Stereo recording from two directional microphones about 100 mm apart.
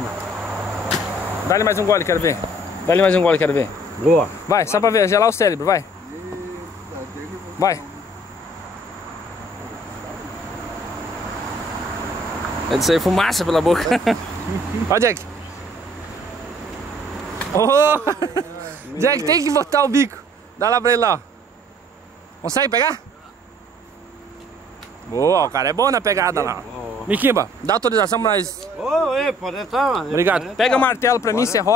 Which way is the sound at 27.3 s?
35° right (ahead or behind).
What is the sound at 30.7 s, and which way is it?
Speech, 25° left (ahead or behind).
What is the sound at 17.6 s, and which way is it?
Speech, 25° right (ahead or behind).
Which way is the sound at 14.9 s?
25° right (ahead or behind).